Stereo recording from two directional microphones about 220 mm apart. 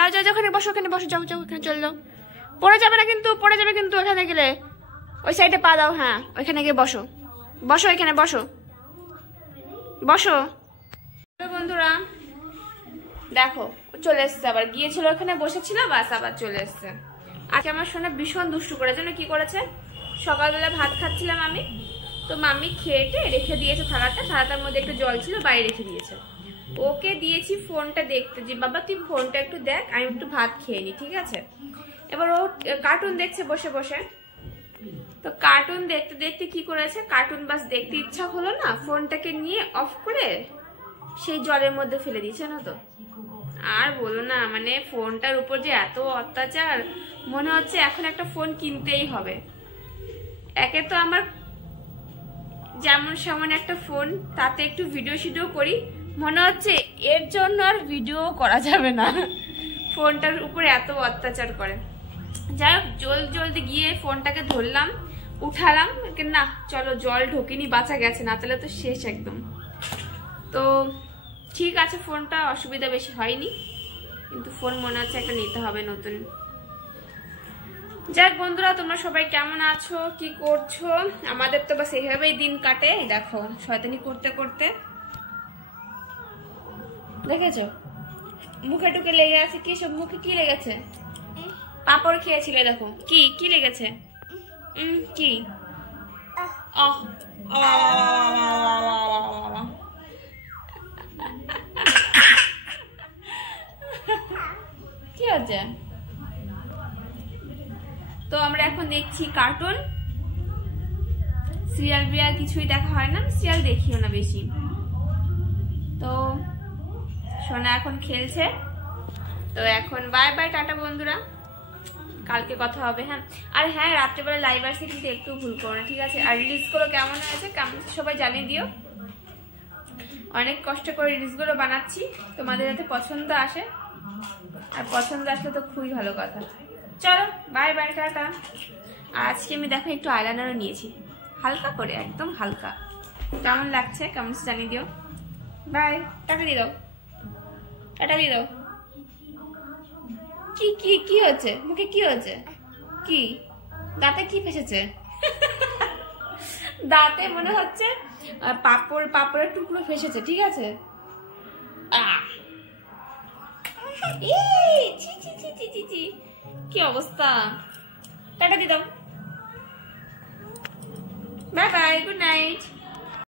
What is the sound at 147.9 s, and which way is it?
A woman's voice, 40° right (ahead or behind).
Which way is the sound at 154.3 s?
35° right (ahead or behind).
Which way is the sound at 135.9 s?
10° right (ahead or behind).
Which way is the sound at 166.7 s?
25° right (ahead or behind).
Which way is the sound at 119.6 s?
5° right (ahead or behind).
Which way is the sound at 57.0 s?
10° left (ahead or behind).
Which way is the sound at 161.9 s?
25° right (ahead or behind).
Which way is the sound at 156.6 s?
10° right (ahead or behind).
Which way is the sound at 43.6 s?
5° right (ahead or behind).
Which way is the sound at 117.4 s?
10° right (ahead or behind).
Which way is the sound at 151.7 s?
35° right (ahead or behind).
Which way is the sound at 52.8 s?
10° right (ahead or behind).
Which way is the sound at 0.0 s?
5° right (ahead or behind).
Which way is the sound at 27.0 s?
5° right (ahead or behind).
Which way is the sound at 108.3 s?
10° right (ahead or behind).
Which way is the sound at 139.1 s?
10° right (ahead or behind).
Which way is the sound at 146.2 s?
30° right (ahead or behind).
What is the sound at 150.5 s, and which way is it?
A woman's voice, 40° right (ahead or behind).